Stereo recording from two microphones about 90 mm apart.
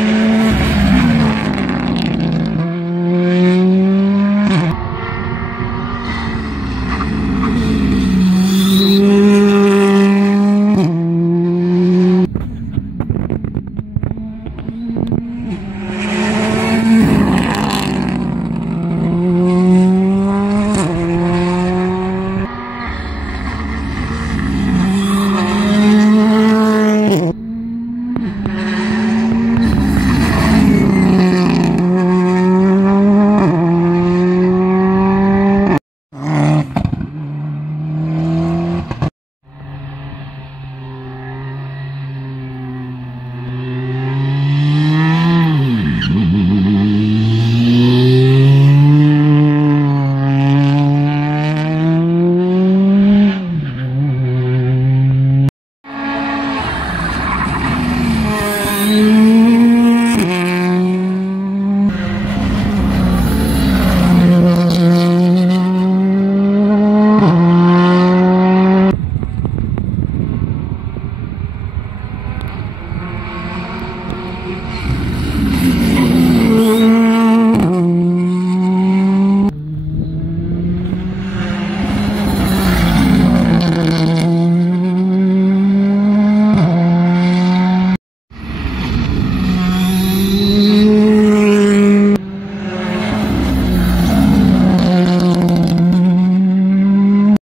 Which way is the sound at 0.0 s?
25° right (ahead or behind).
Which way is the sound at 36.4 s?
5° right (ahead or behind).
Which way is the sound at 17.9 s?
35° right (ahead or behind).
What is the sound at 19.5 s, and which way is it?
Vehicle, 60° right (ahead or behind).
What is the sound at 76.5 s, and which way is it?
Music, 20° right (ahead or behind).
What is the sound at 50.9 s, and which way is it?
Vehicle, 65° right (ahead or behind).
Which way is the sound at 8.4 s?
90° right.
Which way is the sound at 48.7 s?
60° right (ahead or behind).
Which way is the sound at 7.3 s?
80° right.